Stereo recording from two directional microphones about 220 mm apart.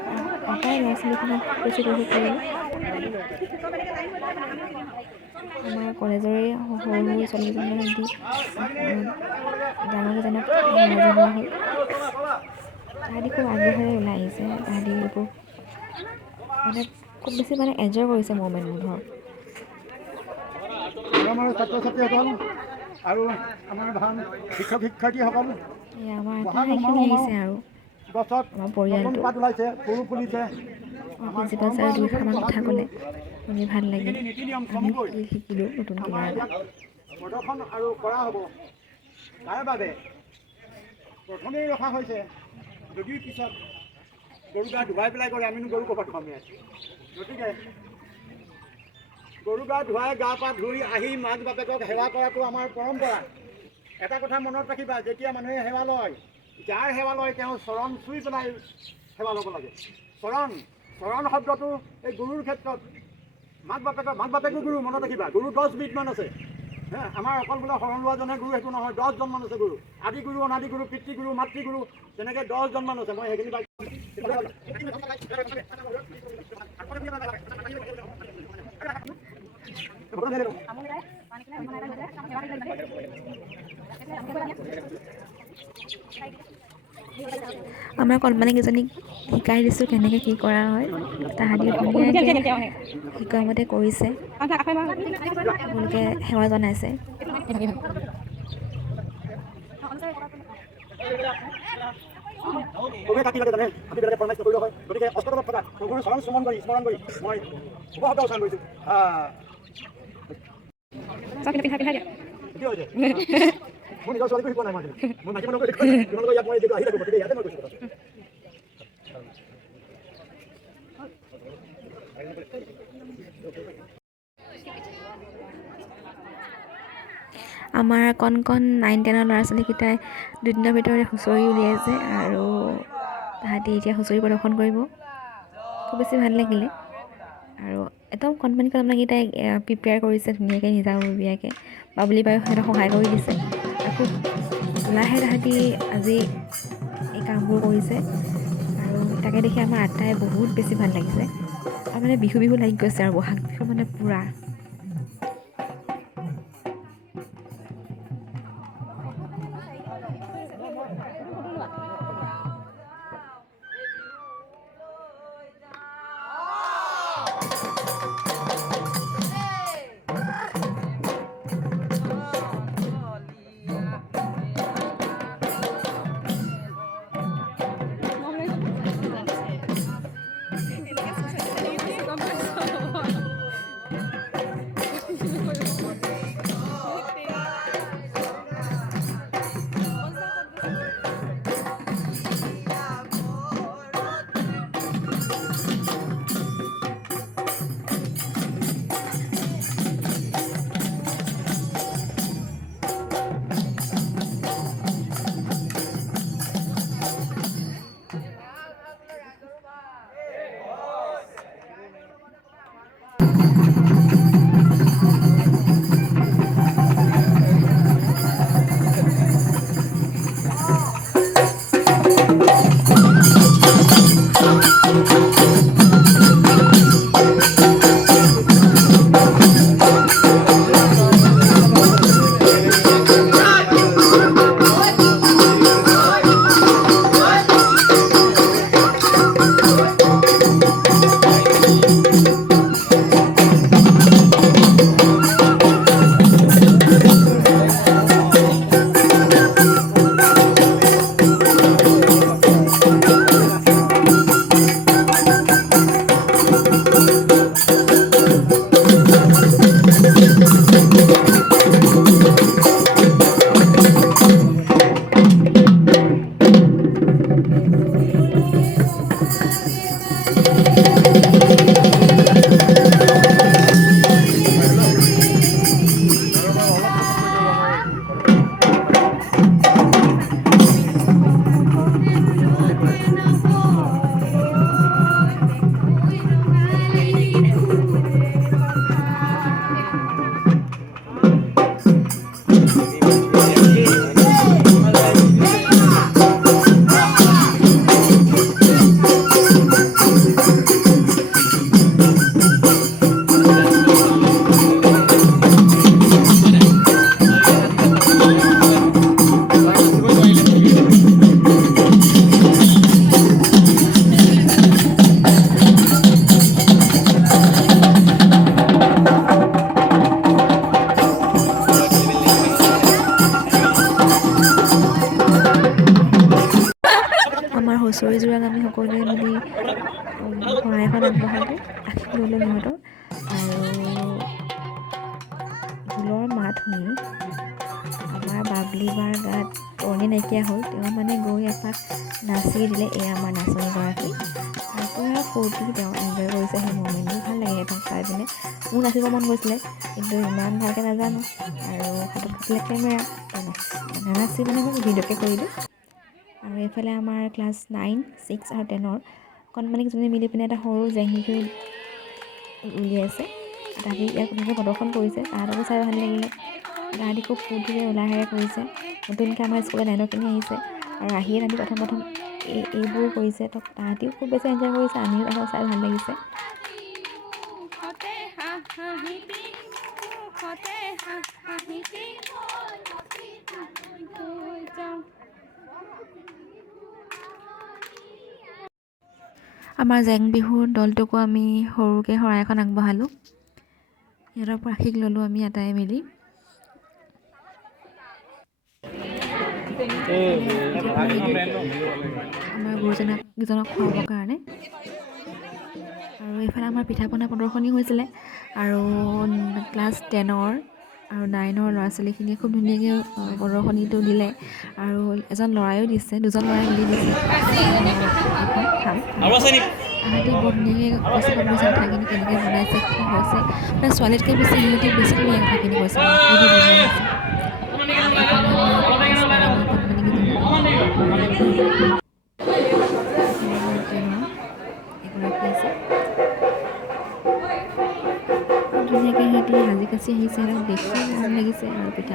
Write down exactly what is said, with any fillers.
আটাই ল'ৰা ছোৱালীখনক প্ৰচুৰ উপভোগ কৰিলোঁ। আমাৰ কলেজৰে সৰু সৰু ছোৱালীকেইজনক দি ডাঙৰকেইজনক নজনোৱা হ'ল। তাহাঁতি খুব আগ্ৰহেৰে ওলাই আহিছে। তাহাঁতি এইবোৰ মানে খুব বেছি মানে এনজয় কৰিছে ম'মেণ্টবোৰ। আমাৰ ছাত্ৰ ছাত্ৰীসকল আৰু আমাৰ ভাল শিক্ষক শিক্ষাৰ্থীসকল আমাৰ সেইখিনি আহিছে আৰু গছত আমাৰ পৰিয়ালটো ওলাইছে, ফুল ফুলিছে। প্ৰিন্সিপাল ছাৰে দুইটামান কথা ক'লে, শুনি ভাল লাগিল। আমি শিকিলোঁ নতুন কিবা এটা। প্ৰদৰ্শন আৰু কৰা হ'ব। তাৰ বাবে প্ৰথমেই ৰখা হৈছে যদিও পিছত গৰু গা ধুৱাই পেলাই কৰে, আমিনো গৰু ক'ৰবাত ধুৱাম ইয়াত। গতিকে গৰু গা ধুৱাই গা পা ধুই আহি মাক বাপেকক সেৱা কৰাটো আমাৰ পৰম্পৰা। এটা কথা মনত ৰাখিবা, যেতিয়া মানুহে সেৱা লয়, যাৰ সেৱা লয় তেওঁ চৰণ চুই পেলাই সেৱা ল'ব লাগে। চৰণ চৰণ শব্দটো এই গুৰুৰ ক্ষেত্ৰত মাক বাপেকৰ মাক বাপেকো গুৰু, মনত ৰাখিবা। গুৰু দহবিধমান আছে। হা, আমাৰ অকল বোলে শৰণ লোৱাজনে গুৰু সেইটো নহয়, দহজনমান আছে গুৰু। আদি গুৰু, অনাদি গুৰু, পিতৃগুৰু, মাতৃগুৰু, তেনেকৈ দহজনমান আছে। মই সেইখিনি আমাৰ কলমানীকেইজনীক শিকাই দিছোঁ কেনেকৈ কি কৰা হয়। তাহাঁতি ধুনীয়াকৈ শিকোৱা মতে কৰিছে, তেওঁলোকে সেৱা জনাইছে। গতিকে অষ্টদশত থকা প্ৰভুৰ চৰণ স্মৰণ কৰি স্মৰণ কৰি মই শুভ শব্দ উচ্চাৰণ কৰিছোঁ। মোৰ নিজৰ ছোৱালীকো শিকোৱা নাই মই। মই মাইকী মানুহক তোমালোকৰ ইয়াত মই যিটো আহি থাকোঁ, গতিকে ইয়াতে মই কৈছোঁ। আমাৰ কণ কণ নাইন টেনৰ ল'ৰা ছোৱালীকেইটাই দুদিনৰ ভিতৰতে হুঁচৰি উলিয়াইছে আৰু তাহাঁতি এতিয়া হুঁচৰি প্ৰদৰ্শন কৰিব। খুব বেছি ভাল লাগিলে। আৰু একদম কণমানি কণমানিকেইটাই প্ৰিপেয়াৰ কৰিছে ধুনীয়াকৈ নিজাববীয়াকৈ। বাবুলি বায়ু সিহঁতক সহায় কৰি দিছে। খুব লাহে তাহাঁতি আজি এই কামবোৰ কৰিছে আৰু তাকে দেখি আমাৰ আটাই বহুত বেছি ভাল লাগিছে। আৰু মানে বিহু বিহু লাগি গৈছে আৰু বহাগ বিহু মানে পূৰা। আমাৰ হুঁচৰি যোৰাক আমি সকলোৱে মিলি শৰাইখন আগবঢ়ালোঁ, আশীষ ল'লোঁ সিহঁতক। আৰু ঢোলৰ মাত শুনি আমাৰ বাবলি বাৰ গাত তৰণি নাইকিয়া হ'ল। তেওঁ মানে গৈ এপাক নাচি দিলে, এয়া আমাৰ নাচনীগৰাকী। আৰু পূৰা ফূৰ্তি তেওঁ এনজয় কৰিছে সেই মমেণ্টটো, ভাল লাগে সেইখন চাই পিনে। মোৰ নাচিব মন গৈছিলে, কিন্তু ইমান ভালকৈ নাজানো, আৰু হাতত থাকিলে কেমেৰা, নানাচি মানে মই ভিডিঅ'কে কৰিলোঁ। আৰু এইফালে আমাৰ ক্লাছ নাইন ছিক্স আৰু টেনৰ অকণমানিকেইজনী মিলি পিনে এটা সৰু জেংকী উলিয়াইছে, তাহাঁতি ইয়াত তেনেকৈ প্ৰদৰ্শন কৰিছে। তাহাঁতকো চাই ভাল লাগিলে, তাহাঁতি খুব ফূৰ্তিৰে উলাহেৰে কৰিছে। নতুনকৈ আমাৰ স্কুলত নাইনৰখিনি আহিছে, আৰু আহিয়ে তাহাঁতি প্ৰথম প্ৰথম এই এইবোৰ কৰিছে, তো তাহাঁতিও খুব বেছি এনজয় কৰিছে, আমিও তাহাঁতক চাই ভাল লাগিছে। আমাৰ জেং বিহুৰ দলটোকো আমি সৰুকৈ শৰাই এখন আগবঢ়ালোঁ, সিহঁতৰ পৰা আশীষ ল'লোঁ আমি আটাই মিলি। আমাৰ গুৰুজনকেইজনক খুৱাবৰ কাৰণে। আৰু এইফালে আমাৰ পিঠা পনা প্ৰদৰ্শনী হৈছিলে, আৰু ক্লাছ টেনৰ আৰু নাইনৰ ল'ৰা ছোৱালীখিনিয়ে খুব ধুনীয়াকৈ প্ৰদৰ্শনীটো দিলে, আৰু এজন ল'ৰায়ো দিছে, দুজন ল'ৰাই মিলি দিছে। তাহাঁতি বৰ ধুনীয়াকৈ কৈছে কৈছে কথাখিনি কেনেকৈ বনাইছে, কি হৈছে, মানে ছোৱালীতকৈ বেছি সিহঁতি বেছি ধুনীয়া কথাখিনি কৈছে, ধুনীয়াকৈ সিহঁতি সাজি কাচি আহিছে, দেখি ভাল লাগিছে। আৰু পিঠা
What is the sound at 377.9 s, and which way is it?
Clapping, centre (ahead or behind).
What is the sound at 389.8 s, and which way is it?
A woman's voice, 40° left (ahead or behind).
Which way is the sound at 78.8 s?
5° left (ahead or behind).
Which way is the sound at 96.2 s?
40° left (ahead or behind).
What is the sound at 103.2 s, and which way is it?
A man's voice, 25° left (ahead or behind).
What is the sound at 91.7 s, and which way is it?
A woman's voice, 10° right (ahead or behind).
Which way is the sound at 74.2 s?
45° left (ahead or behind).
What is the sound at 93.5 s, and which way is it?
A woman's voice, 40° left (ahead or behind).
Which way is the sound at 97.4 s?
20° right (ahead or behind).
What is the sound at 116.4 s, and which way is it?
A man's voice, 10° left (ahead or behind).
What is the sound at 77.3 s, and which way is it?
Speech, 40° left (ahead or behind).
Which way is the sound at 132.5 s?
10° right (ahead or behind).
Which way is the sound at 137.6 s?
35° left (ahead or behind).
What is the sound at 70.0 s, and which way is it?
A man's voice, 15° left (ahead or behind).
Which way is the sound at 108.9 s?
20° left (ahead or behind).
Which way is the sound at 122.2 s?
40° right (ahead or behind).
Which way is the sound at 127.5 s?
45° left (ahead or behind).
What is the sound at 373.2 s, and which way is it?
Speech, 25° left (ahead or behind).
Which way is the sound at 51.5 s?
40° left (ahead or behind).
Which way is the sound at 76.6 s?
10° left (ahead or behind).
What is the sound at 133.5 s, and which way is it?
A woman's voice, 40° left (ahead or behind).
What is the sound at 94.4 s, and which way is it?
Speech, 10° right (ahead or behind).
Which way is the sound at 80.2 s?
25° left (ahead or behind).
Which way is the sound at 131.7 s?
10° right (ahead or behind).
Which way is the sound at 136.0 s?
35° left (ahead or behind).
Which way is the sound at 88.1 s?
45° left (ahead or behind).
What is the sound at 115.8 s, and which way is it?
Speech, 5° left (ahead or behind).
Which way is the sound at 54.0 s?
55° left (ahead or behind).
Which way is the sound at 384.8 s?
Centre (ahead or behind).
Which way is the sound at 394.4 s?
35° left (ahead or behind).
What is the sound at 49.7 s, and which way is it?
Speech, 15° left (ahead or behind).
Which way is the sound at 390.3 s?
45° left (ahead or behind).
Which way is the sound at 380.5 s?
5° left (ahead or behind).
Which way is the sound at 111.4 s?
10° left (ahead or behind).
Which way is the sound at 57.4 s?
10° left (ahead or behind).